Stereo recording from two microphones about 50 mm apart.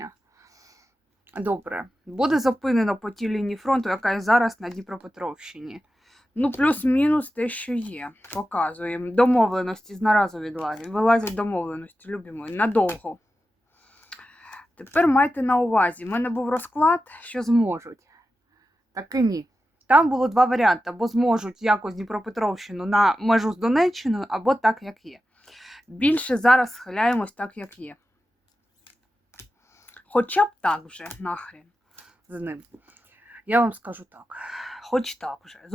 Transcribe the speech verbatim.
Добре. Буде зупинено по тій лінії фронту, яка і зараз на Дніпропетровщині. Ну, плюс-мінус те, що є. Показуємо. Домовленості знаразу відлазять. Вилазять домовленості, любі мої, надовго. Тепер майте на увазі. У мене був розклад, що зможуть. Так і ні. Там було два варіанти. Або зможуть якось Дніпропетровщину на межу з Донеччиною, або так, як є. Більше зараз схиляємось так, як є. Хоча б так вже, нахрен з ним. Я вам скажу так. Хоч так вже.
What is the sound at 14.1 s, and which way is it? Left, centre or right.
Whispering, left.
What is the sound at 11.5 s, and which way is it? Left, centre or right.
Speech, left.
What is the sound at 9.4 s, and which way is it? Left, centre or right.
Speech, centre.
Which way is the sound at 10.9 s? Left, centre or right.
Centre.